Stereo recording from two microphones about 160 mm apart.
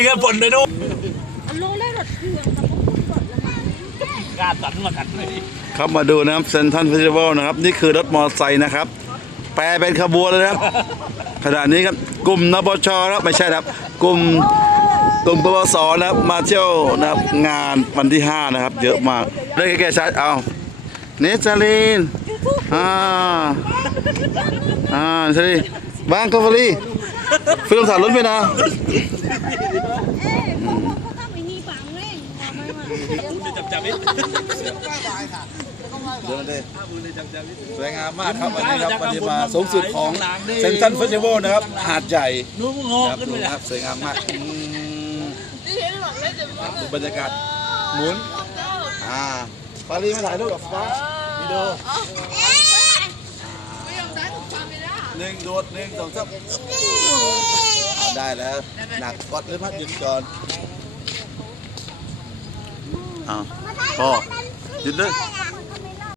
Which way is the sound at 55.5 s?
10° right (ahead or behind).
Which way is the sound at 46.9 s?
5° right (ahead or behind).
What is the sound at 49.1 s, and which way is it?
Goose, 5° left (ahead or behind).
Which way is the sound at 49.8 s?
5° right (ahead or behind).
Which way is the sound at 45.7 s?
45° right (ahead or behind).